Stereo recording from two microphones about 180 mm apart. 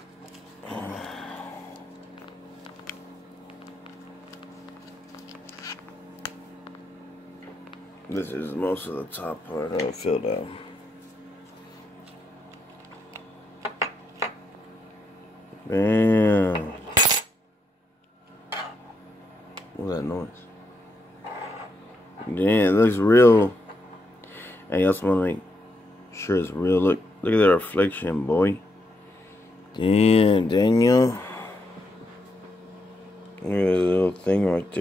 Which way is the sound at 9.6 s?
20° left (ahead or behind).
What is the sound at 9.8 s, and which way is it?
Speech, 40° left (ahead or behind).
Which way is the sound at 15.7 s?
10° left (ahead or behind).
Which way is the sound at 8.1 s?
10° left (ahead or behind).